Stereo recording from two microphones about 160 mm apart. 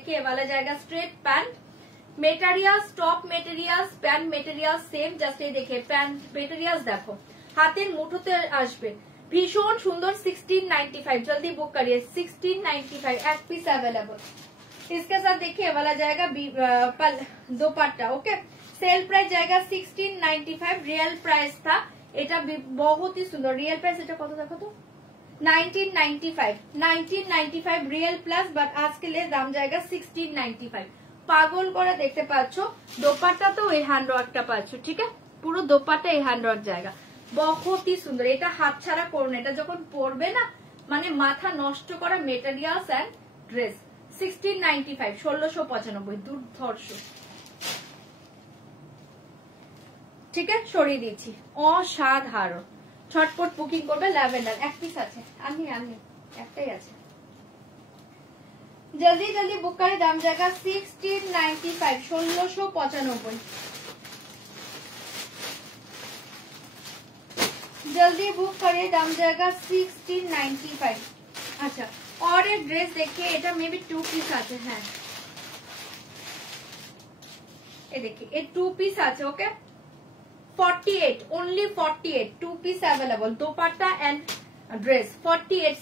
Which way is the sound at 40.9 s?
15° right (ahead or behind).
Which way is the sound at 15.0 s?
10° right (ahead or behind).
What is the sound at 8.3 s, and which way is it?
A woman's voice, 15° right (ahead or behind).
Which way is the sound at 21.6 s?
10° right (ahead or behind).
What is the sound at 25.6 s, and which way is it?
A woman's voice, 10° right (ahead or behind).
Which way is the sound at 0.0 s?
10° right (ahead or behind).